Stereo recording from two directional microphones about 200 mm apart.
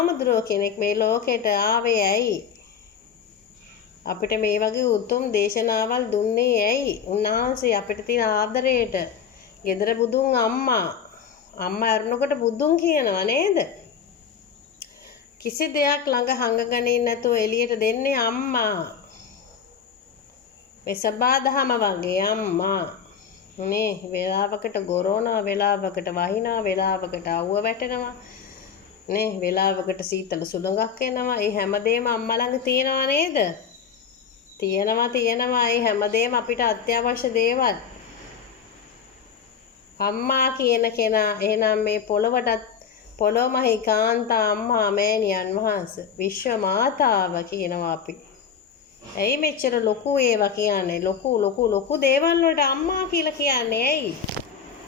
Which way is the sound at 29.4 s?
50° left (ahead or behind).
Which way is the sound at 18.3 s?
45° left (ahead or behind).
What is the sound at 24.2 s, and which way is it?
Speech, 50° left (ahead or behind).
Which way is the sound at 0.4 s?
50° left (ahead or behind).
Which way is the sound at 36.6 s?
50° left (ahead or behind).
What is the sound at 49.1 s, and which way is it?
A woman's voice, 50° left (ahead or behind).